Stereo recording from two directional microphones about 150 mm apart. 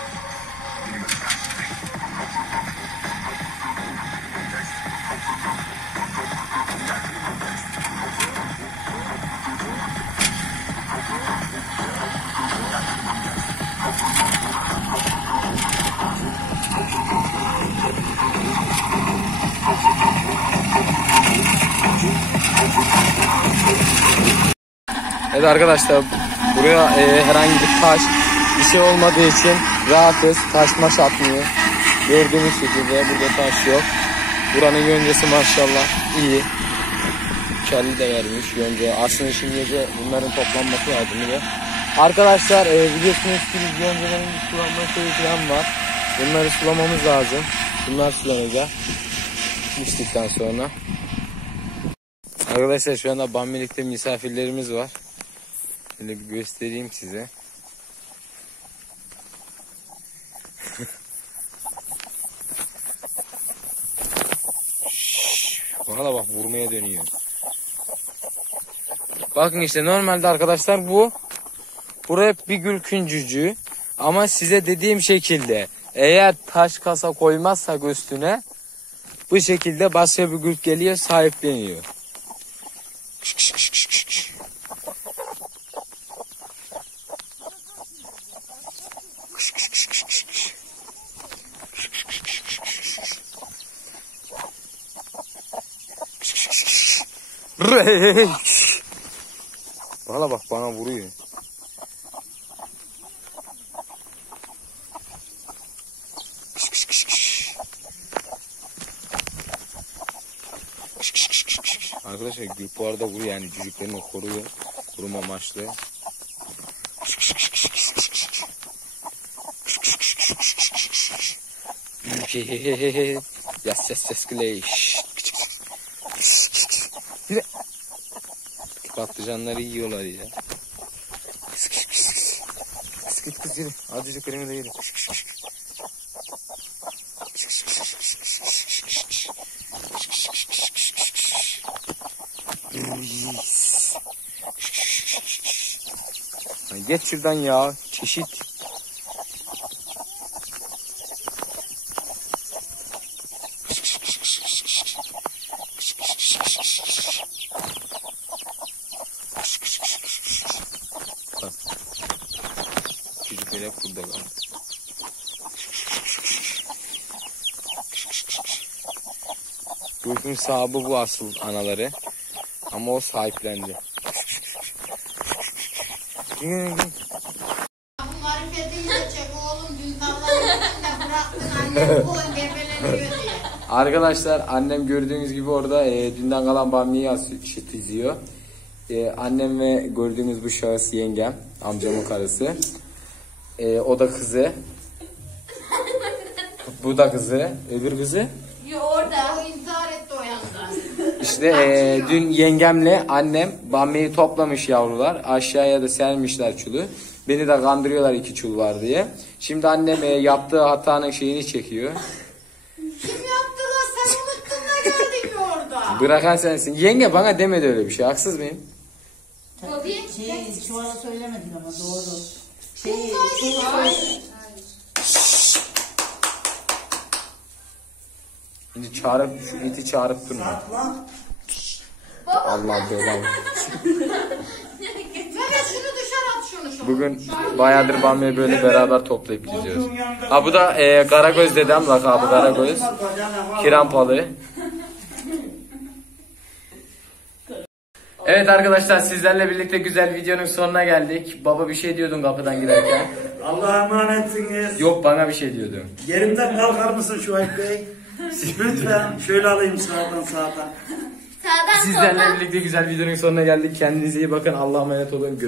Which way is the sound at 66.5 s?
10° left (ahead or behind).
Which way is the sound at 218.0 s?
15° left (ahead or behind).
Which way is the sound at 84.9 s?
5° left (ahead or behind).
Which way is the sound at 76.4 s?
15° right (ahead or behind).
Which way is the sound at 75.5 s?
10° left (ahead or behind).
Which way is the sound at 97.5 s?
15° left (ahead or behind).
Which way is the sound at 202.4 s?
20° left (ahead or behind).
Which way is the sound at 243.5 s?
Centre (ahead or behind).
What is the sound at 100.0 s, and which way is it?
Speech, 15° left (ahead or behind).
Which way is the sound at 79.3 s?
15° left (ahead or behind).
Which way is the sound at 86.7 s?
30° left (ahead or behind).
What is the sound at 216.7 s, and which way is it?
Speech, 25° left (ahead or behind).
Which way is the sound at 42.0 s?
30° left (ahead or behind).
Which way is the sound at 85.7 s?
25° left (ahead or behind).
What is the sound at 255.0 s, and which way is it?
A man's voice, 10° right (ahead or behind).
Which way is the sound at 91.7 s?
10° left (ahead or behind).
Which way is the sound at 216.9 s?
35° left (ahead or behind).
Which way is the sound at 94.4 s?
35° left (ahead or behind).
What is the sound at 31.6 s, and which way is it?
Speech, 10° left (ahead or behind).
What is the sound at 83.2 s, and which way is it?
Cricket, 30° left (ahead or behind).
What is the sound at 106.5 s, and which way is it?
Cricket, 20° left (ahead or behind).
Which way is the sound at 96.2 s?
15° left (ahead or behind).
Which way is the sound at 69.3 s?
5° left (ahead or behind).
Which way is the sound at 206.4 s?
25° left (ahead or behind).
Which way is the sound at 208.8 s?
Centre (ahead or behind).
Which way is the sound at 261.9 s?
15° right (ahead or behind).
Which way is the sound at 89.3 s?
20° left (ahead or behind).